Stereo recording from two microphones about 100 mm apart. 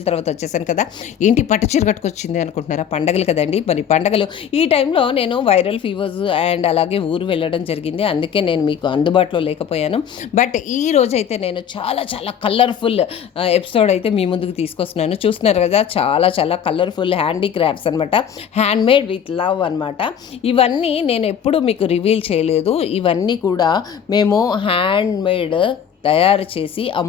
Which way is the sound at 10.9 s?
90° left.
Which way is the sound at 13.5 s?
85° left.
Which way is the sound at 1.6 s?
90° left.